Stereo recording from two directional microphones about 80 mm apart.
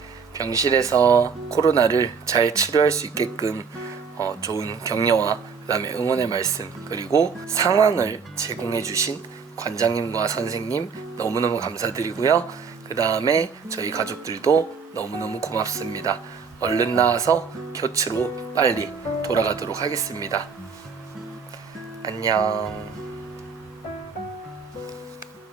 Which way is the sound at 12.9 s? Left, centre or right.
Right.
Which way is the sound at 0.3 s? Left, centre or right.
Right.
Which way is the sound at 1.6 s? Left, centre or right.
Right.